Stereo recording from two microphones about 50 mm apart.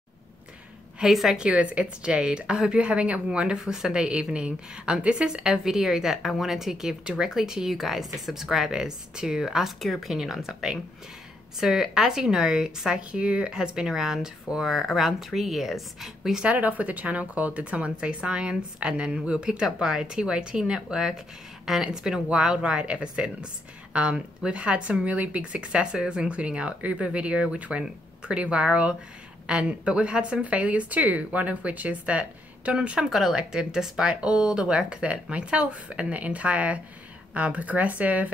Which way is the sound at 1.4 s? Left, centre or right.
Right.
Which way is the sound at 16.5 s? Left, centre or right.
Right.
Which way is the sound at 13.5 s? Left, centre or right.
Centre.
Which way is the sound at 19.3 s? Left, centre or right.
Centre.